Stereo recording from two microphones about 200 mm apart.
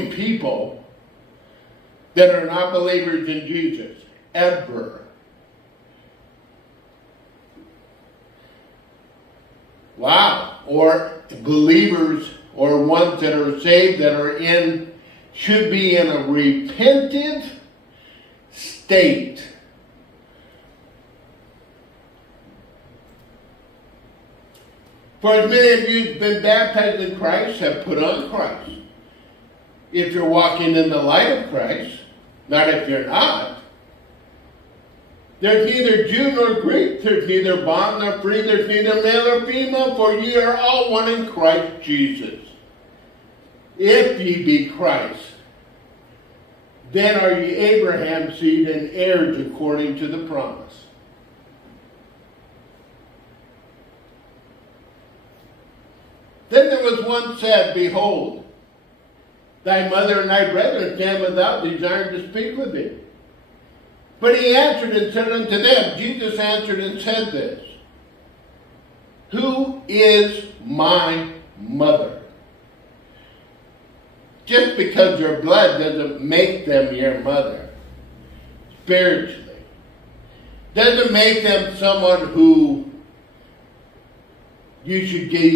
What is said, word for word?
people that are not believers in Jesus, ever. Wow. Or believers, or ones that are saved, that are in, should be in a repentive state. For as many of you who have been baptized in Christ have put on Christ. If you're walking in the light of Christ, not if you're not. There's neither Jew nor Greek, there's neither bond nor free, there's neither male or female, for ye are all one in Christ Jesus. If ye be Christ, then are ye Abraham's seed and heirs according to the promise. Then there was one said, Behold, thy mother and thy brethren stand without, desiring to speak with thee. But he answered and said unto them, Jesus answered and said this, Who is my mother? Just because your blood doesn't make them your mother, spiritually. Doesn't make them someone who you should give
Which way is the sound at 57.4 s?
25° right (ahead or behind).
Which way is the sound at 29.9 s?
25° right (ahead or behind).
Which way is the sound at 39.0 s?
25° right (ahead or behind).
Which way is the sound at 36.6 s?
25° right (ahead or behind).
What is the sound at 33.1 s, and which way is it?
A man's voice, 25° right (ahead or behind).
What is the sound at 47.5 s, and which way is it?
A man's voice, 25° right (ahead or behind).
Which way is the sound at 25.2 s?
25° right (ahead or behind).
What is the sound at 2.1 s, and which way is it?
Speech, 25° right (ahead or behind).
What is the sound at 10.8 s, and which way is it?
Speech, 25° right (ahead or behind).